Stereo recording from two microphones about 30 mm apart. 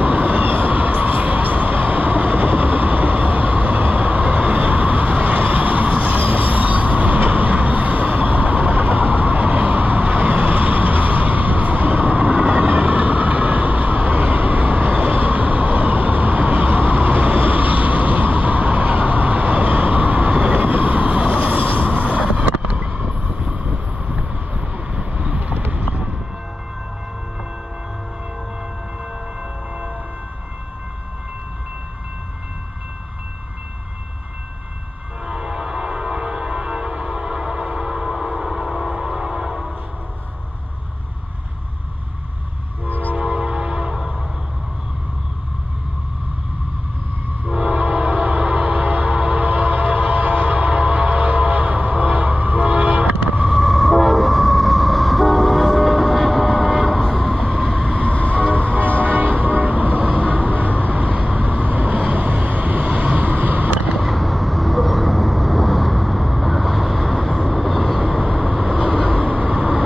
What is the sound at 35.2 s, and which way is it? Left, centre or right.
Train, right.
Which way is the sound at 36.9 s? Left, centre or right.
Right.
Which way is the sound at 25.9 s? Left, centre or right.
Right.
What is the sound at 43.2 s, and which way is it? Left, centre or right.
Train, right.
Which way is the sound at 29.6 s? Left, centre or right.
Right.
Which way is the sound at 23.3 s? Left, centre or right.
Right.